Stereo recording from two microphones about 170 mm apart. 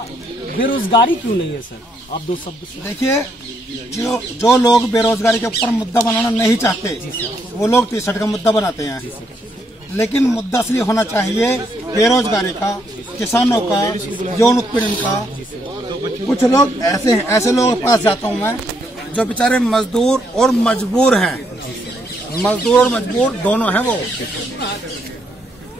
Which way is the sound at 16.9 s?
20° left (ahead or behind).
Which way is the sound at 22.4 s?
5° left (ahead or behind).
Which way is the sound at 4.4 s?
15° left (ahead or behind).